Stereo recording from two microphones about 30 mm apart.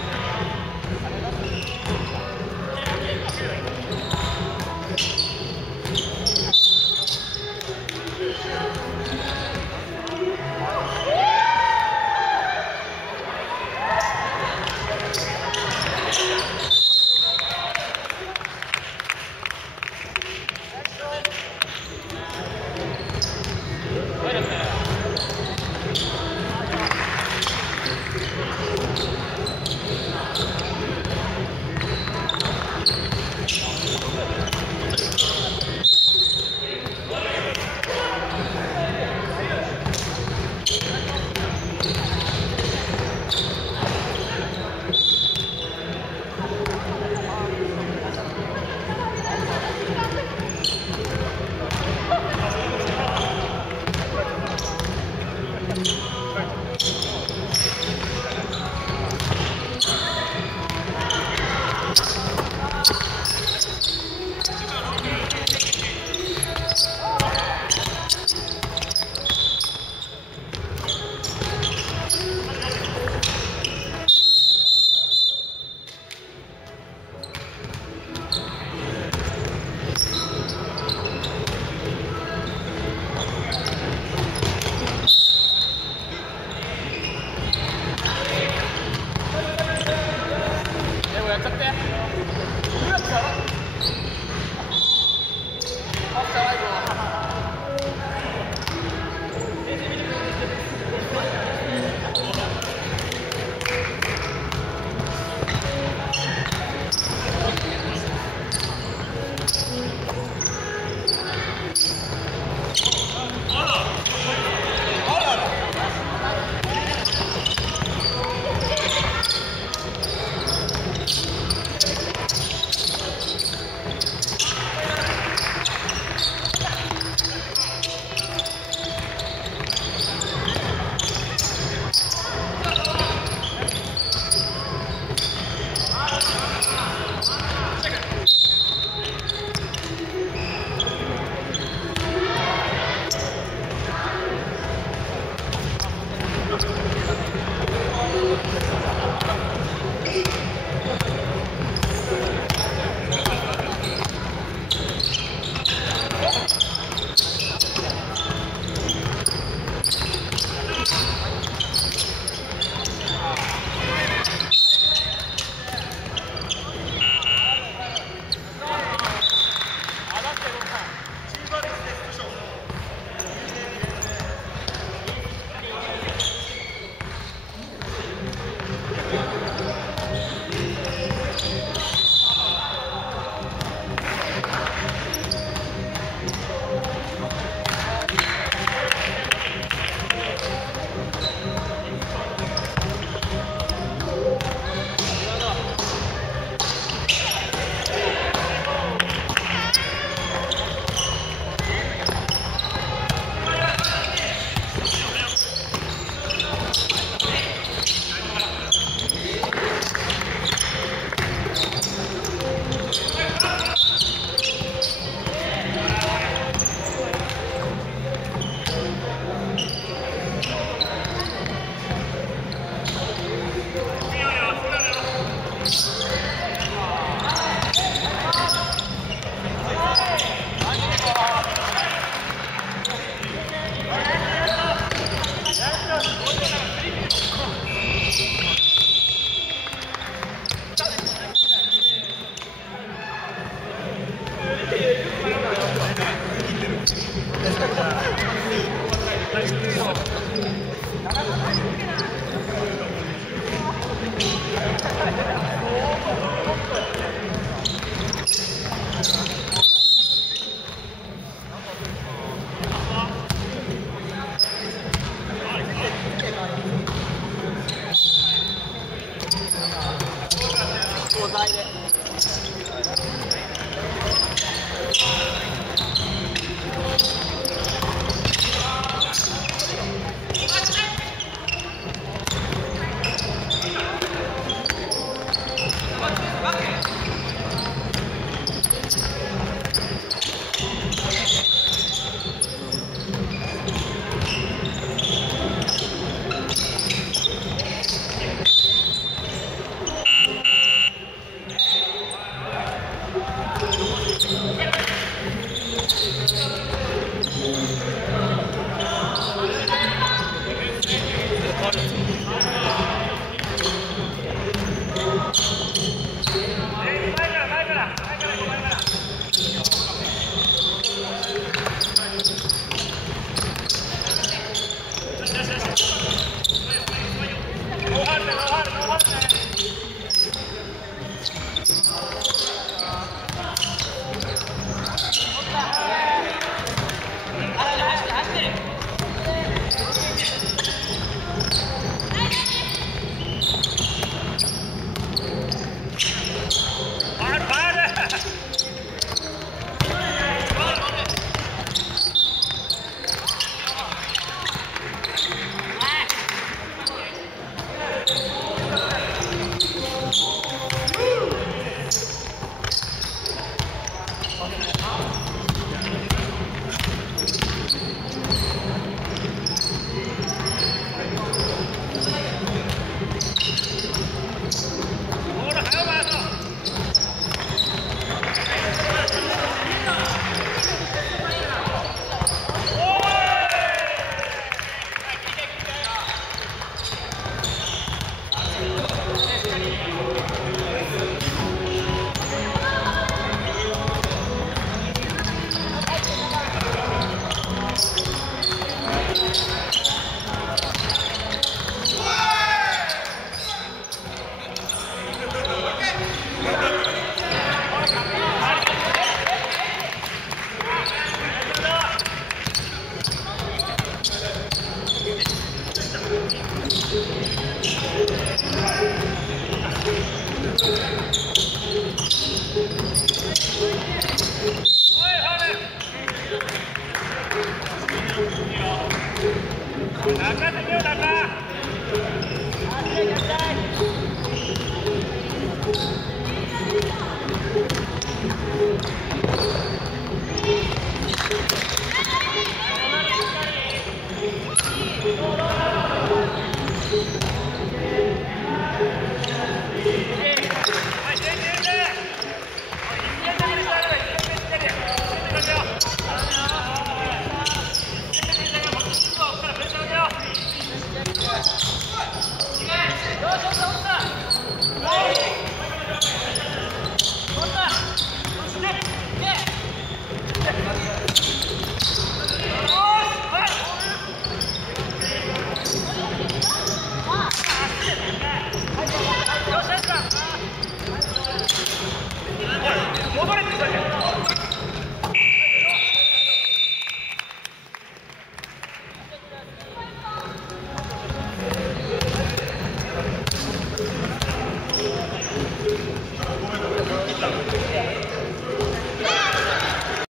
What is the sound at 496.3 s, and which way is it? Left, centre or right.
Run, centre.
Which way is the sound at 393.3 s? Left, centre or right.
Right.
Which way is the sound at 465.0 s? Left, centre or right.
Right.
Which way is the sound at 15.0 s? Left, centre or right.
Centre.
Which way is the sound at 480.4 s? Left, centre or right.
Centre.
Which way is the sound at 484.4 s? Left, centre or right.
Centre.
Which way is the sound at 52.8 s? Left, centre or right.
Centre.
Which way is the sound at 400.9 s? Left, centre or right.
Centre.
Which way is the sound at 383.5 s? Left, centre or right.
Right.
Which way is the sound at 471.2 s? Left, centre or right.
Centre.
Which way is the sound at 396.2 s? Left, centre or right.
Right.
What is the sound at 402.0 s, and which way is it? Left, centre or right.
Basketball bounce, centre.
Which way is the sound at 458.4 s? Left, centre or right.
Right.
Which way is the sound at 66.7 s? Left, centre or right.
Right.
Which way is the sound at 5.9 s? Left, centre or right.
Centre.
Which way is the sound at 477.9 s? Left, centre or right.
Right.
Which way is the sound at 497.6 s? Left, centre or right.
Right.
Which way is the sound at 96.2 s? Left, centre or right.
Right.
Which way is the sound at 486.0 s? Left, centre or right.
Left.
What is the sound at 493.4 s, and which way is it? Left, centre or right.
Basketball bounce, right.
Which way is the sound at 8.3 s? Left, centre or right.
Centre.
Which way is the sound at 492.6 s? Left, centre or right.
Right.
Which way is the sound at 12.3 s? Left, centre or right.
Left.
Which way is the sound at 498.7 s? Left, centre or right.
Centre.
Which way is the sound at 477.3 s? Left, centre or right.
Centre.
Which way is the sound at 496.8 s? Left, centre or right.
Right.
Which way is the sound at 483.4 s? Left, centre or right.
Right.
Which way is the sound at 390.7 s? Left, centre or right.
Right.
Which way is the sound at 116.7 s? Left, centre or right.
Left.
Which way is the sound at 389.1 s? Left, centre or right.
Right.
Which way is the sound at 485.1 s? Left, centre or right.
Left.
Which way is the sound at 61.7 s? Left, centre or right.
Centre.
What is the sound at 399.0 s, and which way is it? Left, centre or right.
Basketball bounce, right.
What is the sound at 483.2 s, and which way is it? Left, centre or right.
Basketball bounce, right.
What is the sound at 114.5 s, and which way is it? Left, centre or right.
Basketball bounce, right.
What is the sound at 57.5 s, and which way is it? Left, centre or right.
Basketball bounce, centre.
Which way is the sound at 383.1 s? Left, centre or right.
Right.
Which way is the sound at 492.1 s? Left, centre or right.
Right.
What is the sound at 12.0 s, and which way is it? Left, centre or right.
Crowd, left.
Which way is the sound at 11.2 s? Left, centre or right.
Left.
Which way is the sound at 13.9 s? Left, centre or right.
Centre.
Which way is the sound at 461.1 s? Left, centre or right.
Right.